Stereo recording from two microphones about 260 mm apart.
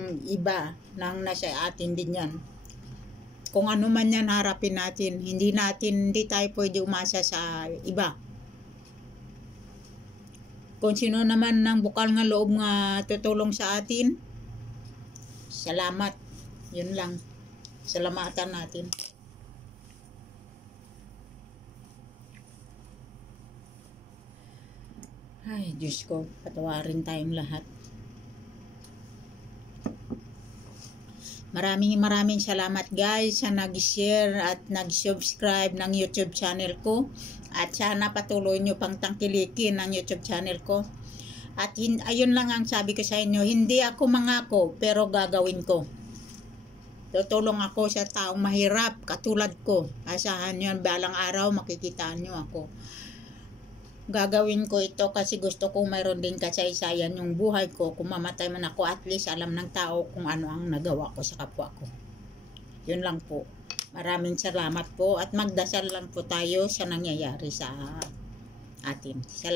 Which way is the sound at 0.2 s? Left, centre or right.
Centre.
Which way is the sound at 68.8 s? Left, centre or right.
Centre.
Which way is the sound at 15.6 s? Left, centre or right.
Centre.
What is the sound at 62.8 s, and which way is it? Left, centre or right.
Speech, centre.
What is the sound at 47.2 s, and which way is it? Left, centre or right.
Speech, centre.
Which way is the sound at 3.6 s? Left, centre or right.
Centre.